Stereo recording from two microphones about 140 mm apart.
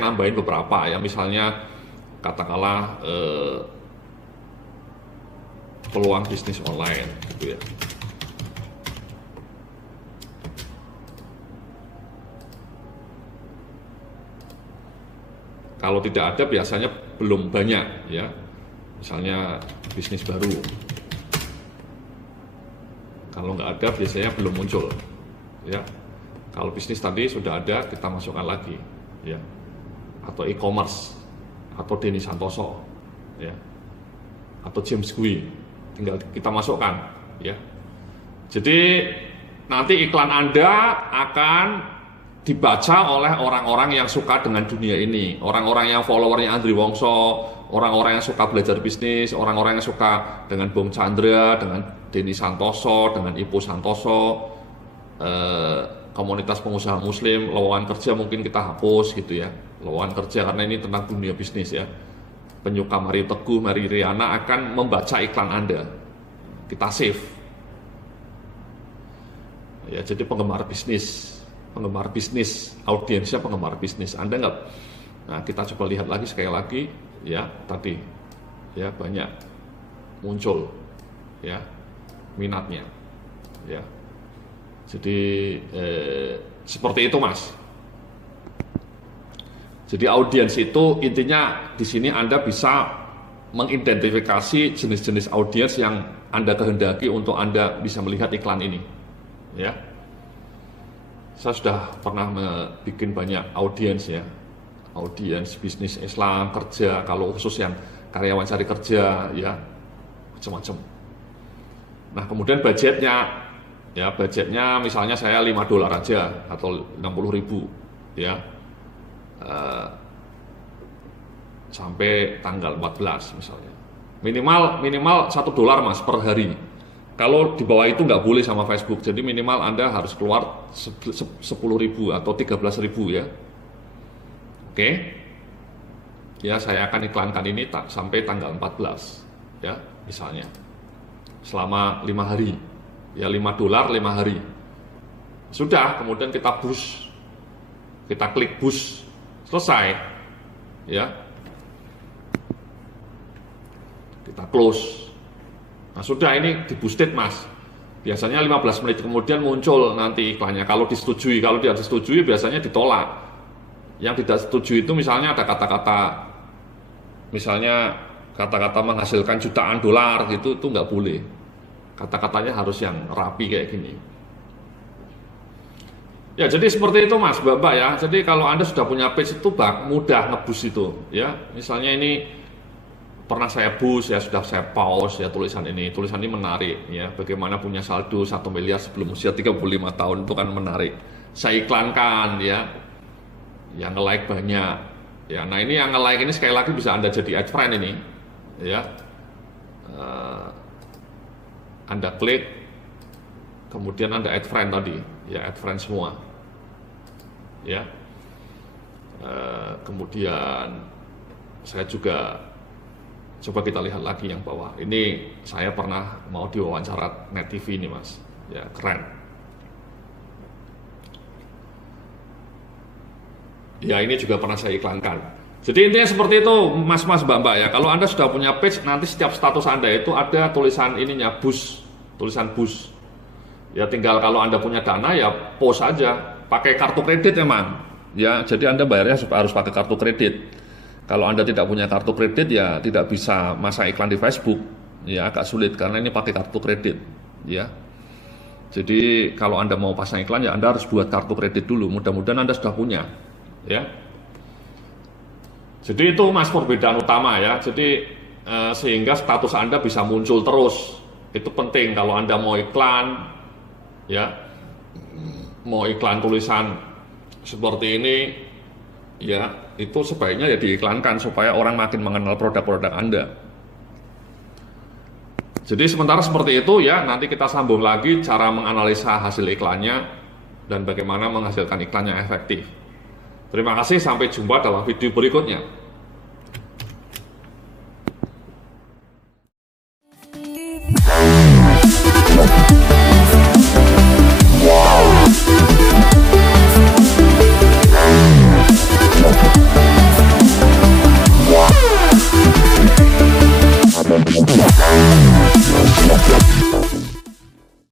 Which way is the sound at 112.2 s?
40° right (ahead or behind).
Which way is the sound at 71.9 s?
40° right (ahead or behind).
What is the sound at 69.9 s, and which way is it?
Speech, 40° right (ahead or behind).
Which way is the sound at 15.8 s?
45° right (ahead or behind).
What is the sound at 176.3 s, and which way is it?
Speech, 40° right (ahead or behind).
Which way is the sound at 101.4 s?
40° right (ahead or behind).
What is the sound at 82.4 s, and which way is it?
Speech, 45° right (ahead or behind).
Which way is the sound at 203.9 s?
40° right (ahead or behind).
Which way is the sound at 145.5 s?
40° right (ahead or behind).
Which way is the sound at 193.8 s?
40° right (ahead or behind).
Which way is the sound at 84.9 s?
40° right (ahead or behind).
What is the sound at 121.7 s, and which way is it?
A man's voice, 40° right (ahead or behind).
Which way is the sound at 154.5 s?
40° right (ahead or behind).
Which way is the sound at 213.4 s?
40° right (ahead or behind).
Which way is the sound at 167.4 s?
45° right (ahead or behind).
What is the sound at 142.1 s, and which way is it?
A man's voice, 40° right (ahead or behind).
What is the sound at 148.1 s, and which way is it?
A man's voice, 40° right (ahead or behind).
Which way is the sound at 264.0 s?
40° right (ahead or behind).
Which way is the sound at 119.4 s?
45° right (ahead or behind).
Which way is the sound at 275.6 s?
35° right (ahead or behind).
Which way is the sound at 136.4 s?
40° right (ahead or behind).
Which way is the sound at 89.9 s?
40° right (ahead or behind).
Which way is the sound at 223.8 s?
50° right (ahead or behind).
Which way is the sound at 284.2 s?
40° right (ahead or behind).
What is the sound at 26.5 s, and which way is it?
Speech, 45° right (ahead or behind).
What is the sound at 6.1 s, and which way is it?
A man's voice, 50° right (ahead or behind).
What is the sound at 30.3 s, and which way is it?
Speech, 45° right (ahead or behind).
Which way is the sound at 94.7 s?
40° right (ahead or behind).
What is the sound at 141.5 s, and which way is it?
Speech, 40° right (ahead or behind).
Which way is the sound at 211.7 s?
40° right (ahead or behind).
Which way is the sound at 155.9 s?
40° right (ahead or behind).